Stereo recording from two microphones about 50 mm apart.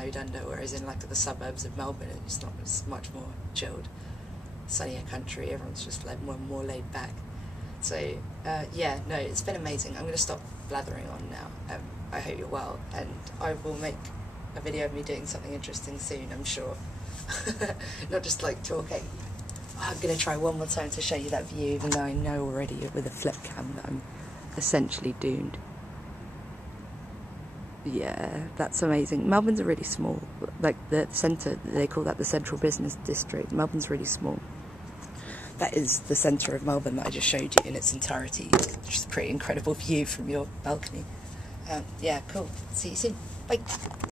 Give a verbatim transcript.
Dunder, whereas in like the suburbs of Melbourne it's not, it's much more chilled, sunnier country, everyone's just like more, more laid back. So uh, yeah, no, it's been amazing. I'm going to stop blathering on now. Um, I hope you're well, and I will make a video of me doing something interesting soon, I'm sure. Not just like talking. Oh, I'm going to try one more time to show you that view, even though I know already with a flip cam that I'm essentially doomed. Yeah, that's amazing. Melbourne's a really small, like the centre, they call that the central business district. Melbourne's really small. That is the centre of Melbourne that I just showed you in its entirety. Just a pretty incredible view from your balcony. Um, yeah, cool. See you soon. Bye.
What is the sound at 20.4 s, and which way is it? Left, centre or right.
Speech, centre.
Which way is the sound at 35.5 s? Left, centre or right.
Left.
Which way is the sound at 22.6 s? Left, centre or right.
Left.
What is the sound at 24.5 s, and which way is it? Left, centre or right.
Speech, centre.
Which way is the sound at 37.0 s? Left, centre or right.
Centre.